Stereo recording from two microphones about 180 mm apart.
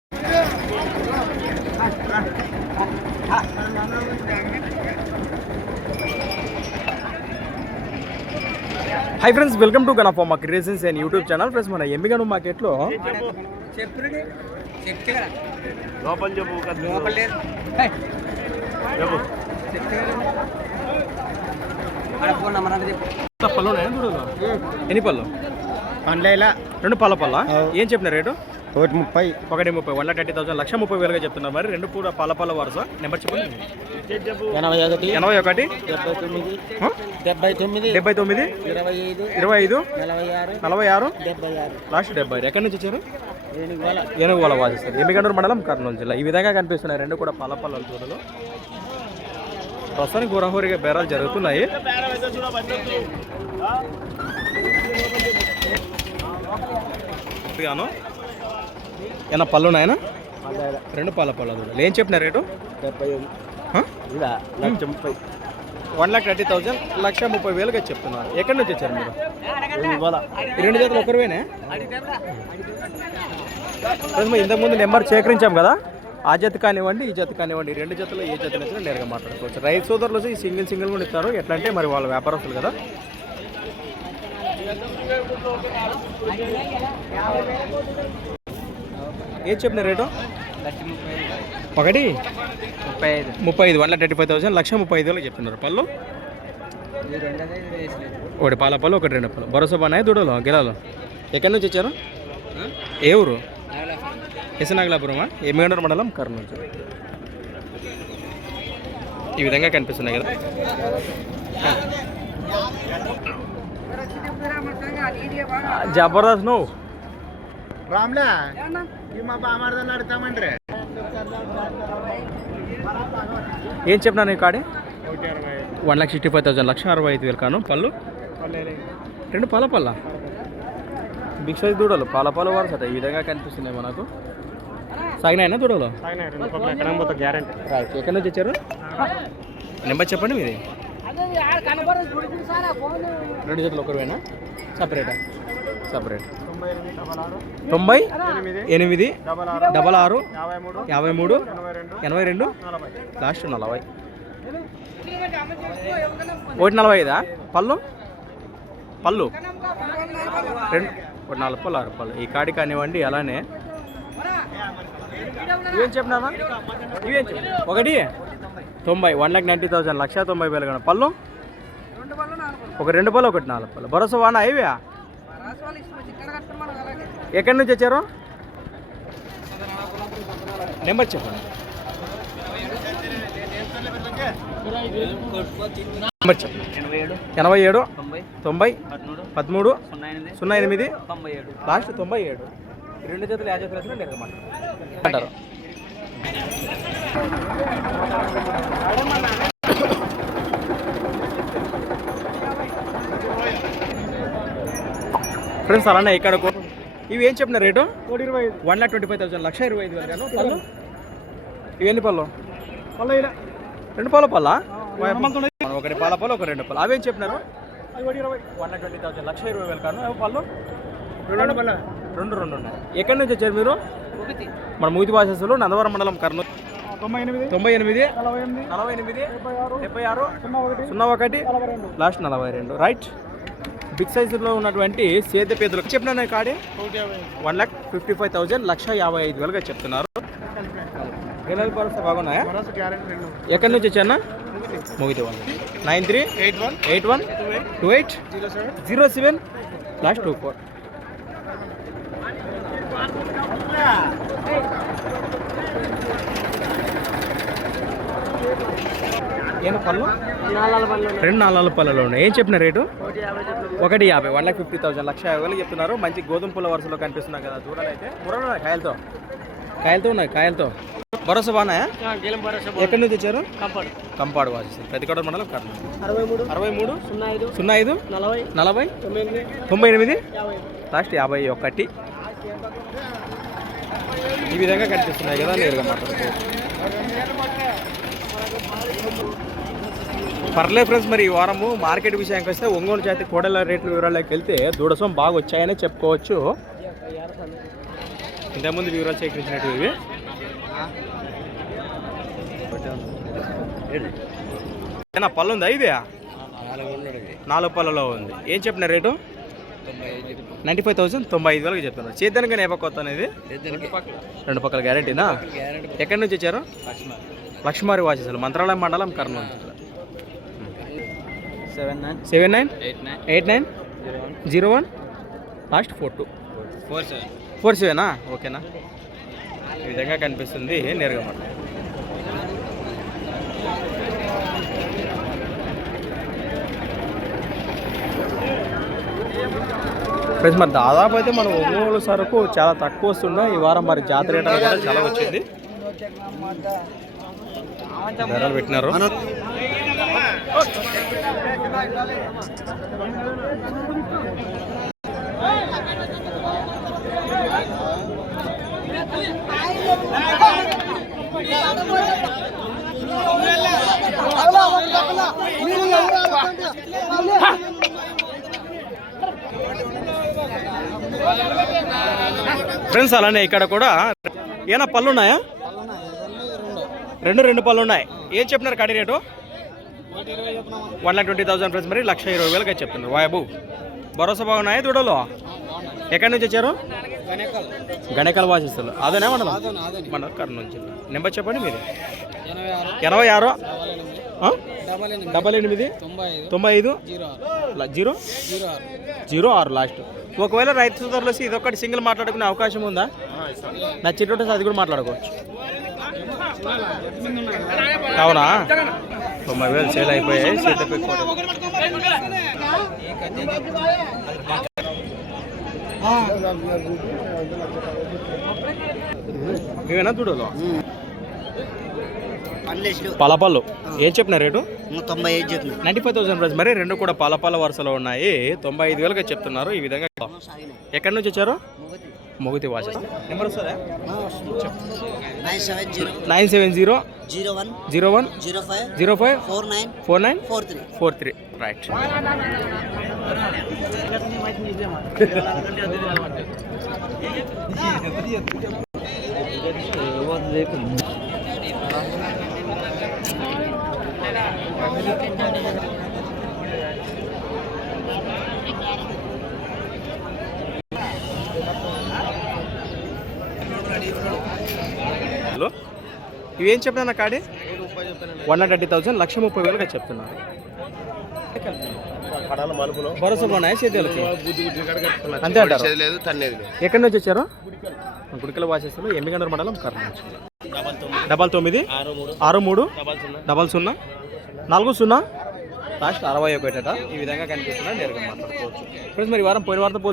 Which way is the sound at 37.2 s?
55° right (ahead or behind).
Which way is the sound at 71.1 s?
50° right (ahead or behind).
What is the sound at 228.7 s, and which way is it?
A man's voice, 20° right (ahead or behind).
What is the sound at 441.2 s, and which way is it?
Speech, 10° right (ahead or behind).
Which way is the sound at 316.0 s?
5° right (ahead or behind).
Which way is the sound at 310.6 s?
50° right (ahead or behind).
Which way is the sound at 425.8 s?
40° right (ahead or behind).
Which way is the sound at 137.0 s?
30° right (ahead or behind).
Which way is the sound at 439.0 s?
55° right (ahead or behind).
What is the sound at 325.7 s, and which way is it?
A man's voice, 75° right (ahead or behind).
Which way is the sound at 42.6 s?
45° right (ahead or behind).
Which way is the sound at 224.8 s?
35° right (ahead or behind).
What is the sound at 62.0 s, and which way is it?
Speech, 80° right.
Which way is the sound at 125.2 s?
80° right.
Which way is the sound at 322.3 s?
55° right (ahead or behind).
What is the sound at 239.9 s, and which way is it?
Vehicle, 10° left (ahead or behind).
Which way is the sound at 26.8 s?
5° left (ahead or behind).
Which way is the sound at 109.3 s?
5° left (ahead or behind).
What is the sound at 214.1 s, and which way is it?
Speech, 5° left (ahead or behind).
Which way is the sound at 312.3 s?
15° right (ahead or behind).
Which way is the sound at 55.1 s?
45° right (ahead or behind).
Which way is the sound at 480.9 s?
25° right (ahead or behind).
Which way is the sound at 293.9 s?
15° right (ahead or behind).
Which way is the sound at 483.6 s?
70° right (ahead or behind).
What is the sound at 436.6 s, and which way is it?
A man's voice, 60° right (ahead or behind).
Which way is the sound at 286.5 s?
75° right (ahead or behind).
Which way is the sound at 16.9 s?
40° right (ahead or behind).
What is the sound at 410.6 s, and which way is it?
Speech, 45° right (ahead or behind).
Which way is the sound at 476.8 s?
10° right (ahead or behind).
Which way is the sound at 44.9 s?
15° right (ahead or behind).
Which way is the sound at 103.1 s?
70° right (ahead or behind).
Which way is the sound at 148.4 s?
10° right (ahead or behind).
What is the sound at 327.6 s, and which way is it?
Speech, 10° right (ahead or behind).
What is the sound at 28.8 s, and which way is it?
A man's voice, 85° right.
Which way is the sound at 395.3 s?
35° right (ahead or behind).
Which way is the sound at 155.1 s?
75° right (ahead or behind).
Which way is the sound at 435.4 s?
25° right (ahead or behind).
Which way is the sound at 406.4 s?
30° right (ahead or behind).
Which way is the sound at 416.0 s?
65° right (ahead or behind).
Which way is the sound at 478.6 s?
25° right (ahead or behind).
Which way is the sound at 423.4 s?
40° right (ahead or behind).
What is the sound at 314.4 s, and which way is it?
Speech, 30° right (ahead or behind).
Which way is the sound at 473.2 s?
50° right (ahead or behind).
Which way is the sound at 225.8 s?
5° left (ahead or behind).